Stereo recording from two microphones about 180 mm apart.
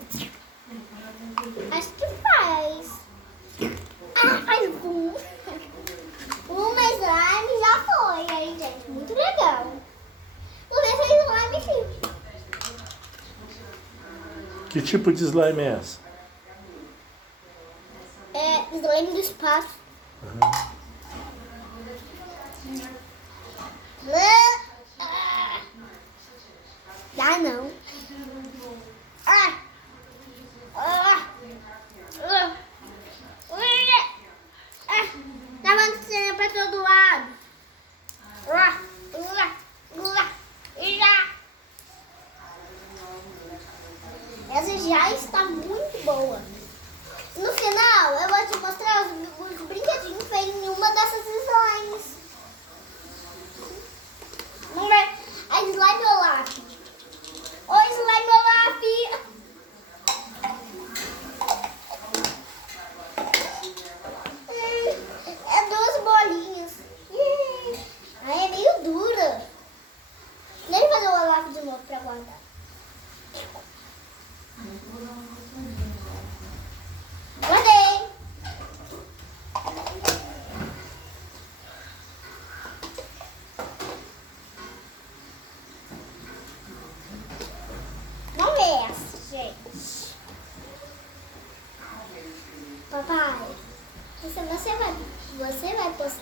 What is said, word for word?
Acho que faz. Ah, faz um. Uma slime já foi, aí, gente. Muito legal. Vou ver se é slime sim. Que tipo de slime é essa? É slime do espaço. Uhum. Dá não. Ah. Ah. Ah. Ah. Tá acontecendo pra todo lado. Ah. Ah. Ah. Essa já está muito boa. No final, eu vou te mostrar os, os brinquedinhos feitos em uma dessas slimes. Vamos ver. A slime Olaf. Oi, slime Olaf. Hum, é duas bolinhas. Hum, aí é meio dura. Deixa eu fazer o Olaf de novo pra guardar. Guardei. Vamos ver essa, gente. Papai, você vai, você vai postar.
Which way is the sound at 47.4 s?
20° left (ahead or behind).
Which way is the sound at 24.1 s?
20° left (ahead or behind).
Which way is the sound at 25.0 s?
20° left (ahead or behind).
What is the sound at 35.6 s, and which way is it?
Child singing, 5° left (ahead or behind).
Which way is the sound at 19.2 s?
20° left (ahead or behind).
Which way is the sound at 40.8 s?
20° left (ahead or behind).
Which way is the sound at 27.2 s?
15° left (ahead or behind).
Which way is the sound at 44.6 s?
20° left (ahead or behind).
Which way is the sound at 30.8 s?
20° left (ahead or behind).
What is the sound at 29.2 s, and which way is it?
Babbling, 20° left (ahead or behind).